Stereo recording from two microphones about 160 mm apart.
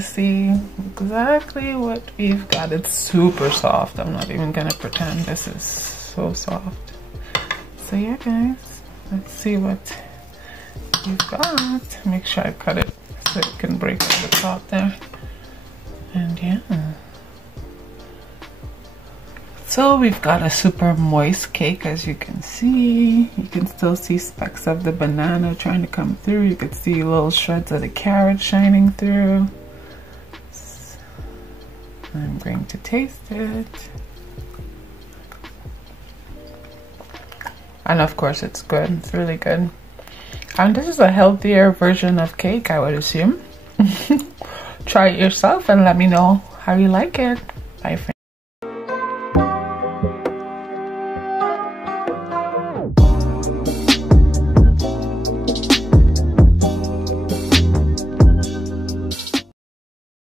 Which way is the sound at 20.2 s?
10° left (ahead or behind).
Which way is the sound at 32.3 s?
20° left (ahead or behind).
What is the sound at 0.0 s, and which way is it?
Speech, 15° left (ahead or behind).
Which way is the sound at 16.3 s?
5° left (ahead or behind).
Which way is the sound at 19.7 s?
10° left (ahead or behind).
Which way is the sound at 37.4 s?
20° left (ahead or behind).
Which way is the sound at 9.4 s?
10° left (ahead or behind).